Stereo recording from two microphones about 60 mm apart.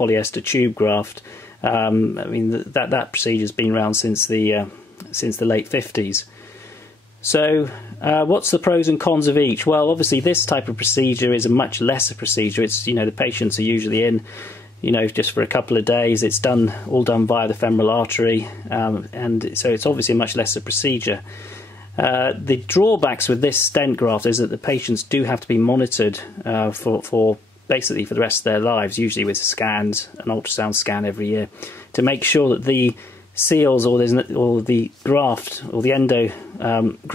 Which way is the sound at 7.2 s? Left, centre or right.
Left.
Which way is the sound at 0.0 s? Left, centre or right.
Left.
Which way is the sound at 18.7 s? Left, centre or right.
Left.